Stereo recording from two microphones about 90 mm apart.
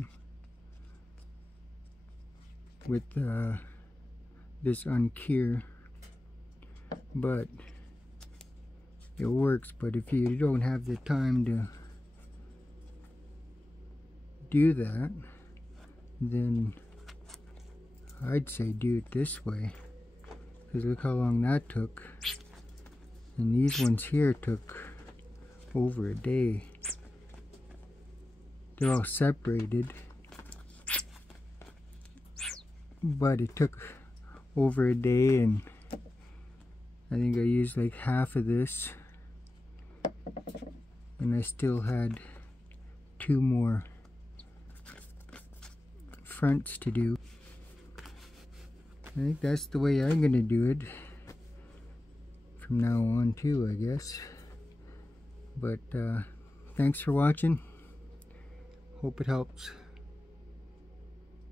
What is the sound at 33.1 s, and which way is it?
Speech, 35° left (ahead or behind).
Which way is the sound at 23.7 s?
5° left (ahead or behind).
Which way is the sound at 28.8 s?
15° left (ahead or behind).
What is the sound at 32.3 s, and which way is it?
Bird, 5° left (ahead or behind).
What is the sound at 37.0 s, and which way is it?
Speech, 10° left (ahead or behind).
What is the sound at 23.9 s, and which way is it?
Speech, 20° left (ahead or behind).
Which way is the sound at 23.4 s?
20° left (ahead or behind).